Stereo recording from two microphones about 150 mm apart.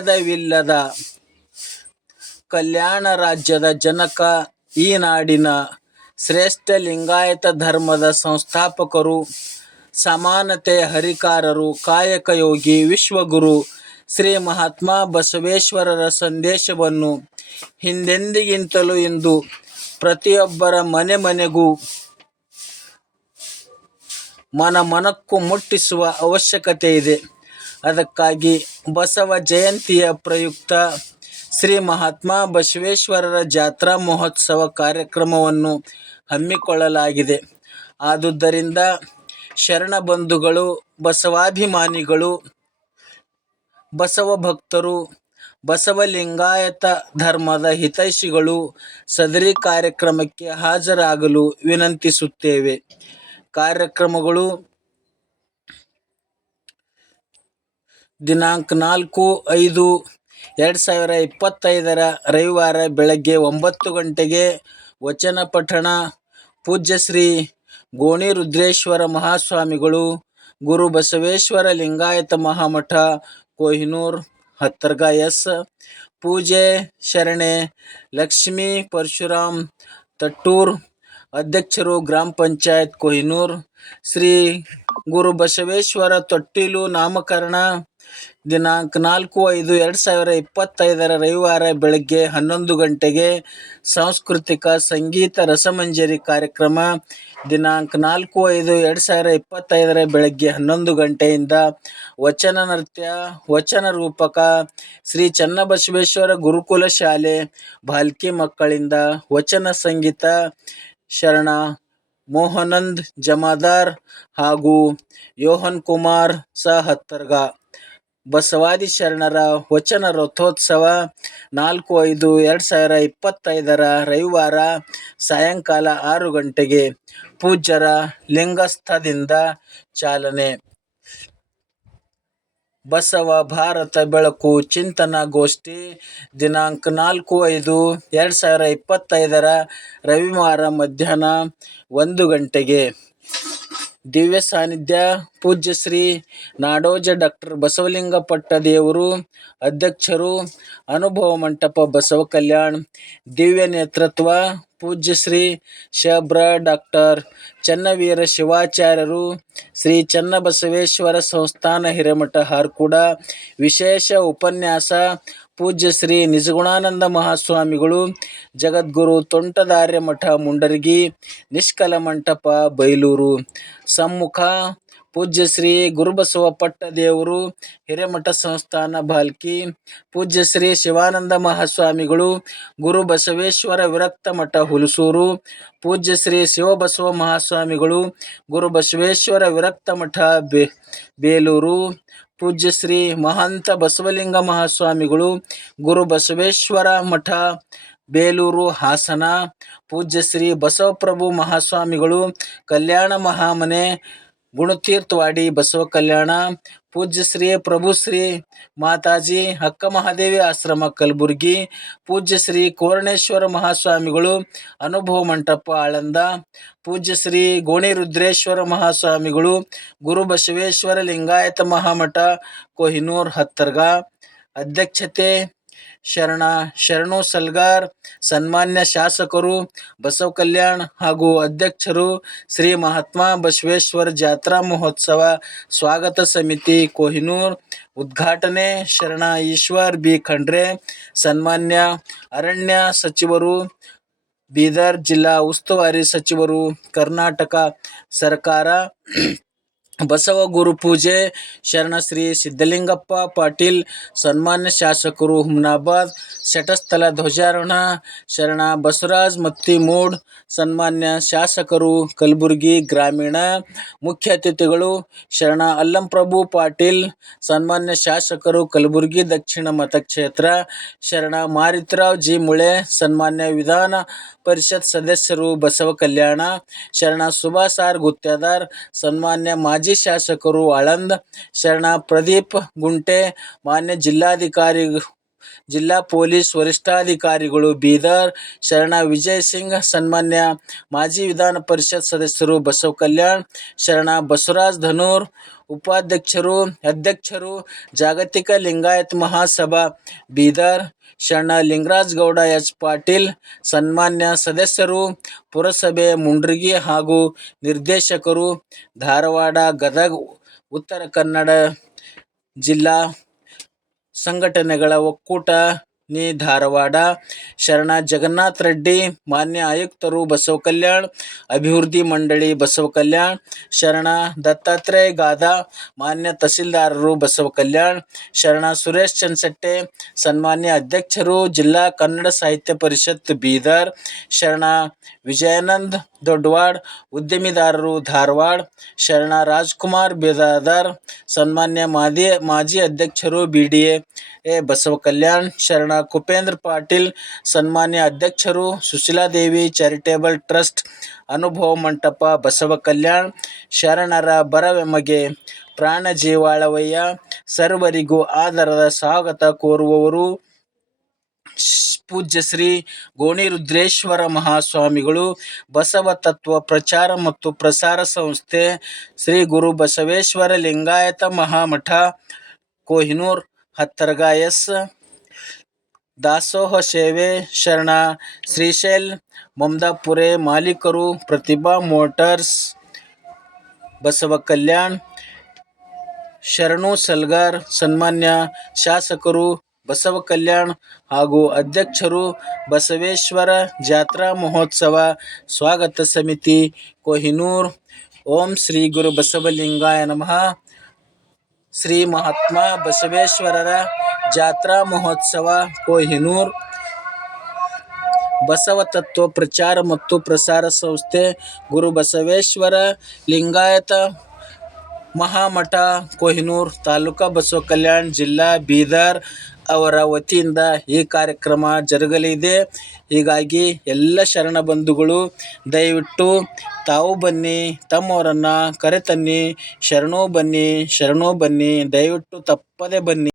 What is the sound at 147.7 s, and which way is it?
Speech, 90° left.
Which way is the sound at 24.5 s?
20° left (ahead or behind).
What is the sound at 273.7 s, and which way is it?
Speech, 10° left (ahead or behind).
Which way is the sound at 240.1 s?
10° left (ahead or behind).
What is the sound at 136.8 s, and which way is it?
Speech, 15° left (ahead or behind).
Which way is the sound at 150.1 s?
20° left (ahead or behind).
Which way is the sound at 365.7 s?
10° left (ahead or behind).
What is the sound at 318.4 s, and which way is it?
Speech, 10° left (ahead or behind).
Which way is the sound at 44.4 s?
15° left (ahead or behind).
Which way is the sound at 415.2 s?
15° left (ahead or behind).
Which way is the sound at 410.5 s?
10° left (ahead or behind).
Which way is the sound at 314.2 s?
10° left (ahead or behind).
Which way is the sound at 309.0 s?
30° left (ahead or behind).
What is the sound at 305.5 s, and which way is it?
Speech, 10° left (ahead or behind).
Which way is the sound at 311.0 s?
10° left (ahead or behind).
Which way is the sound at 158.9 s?
15° left (ahead or behind).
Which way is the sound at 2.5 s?
15° left (ahead or behind).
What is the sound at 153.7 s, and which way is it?
Speech, 10° right (ahead or behind).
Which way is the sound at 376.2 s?
10° left (ahead or behind).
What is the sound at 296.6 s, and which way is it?
Speech, 10° left (ahead or behind).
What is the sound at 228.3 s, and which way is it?
Speech, 10° left (ahead or behind).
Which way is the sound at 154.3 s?
15° left (ahead or behind).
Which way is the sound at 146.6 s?
15° left (ahead or behind).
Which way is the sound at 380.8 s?
10° left (ahead or behind).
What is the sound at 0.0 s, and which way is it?
Speech, 20° left (ahead or behind).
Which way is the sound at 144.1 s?
10° left (ahead or behind).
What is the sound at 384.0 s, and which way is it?
Speech, 5° left (ahead or behind).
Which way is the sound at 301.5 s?
10° left (ahead or behind).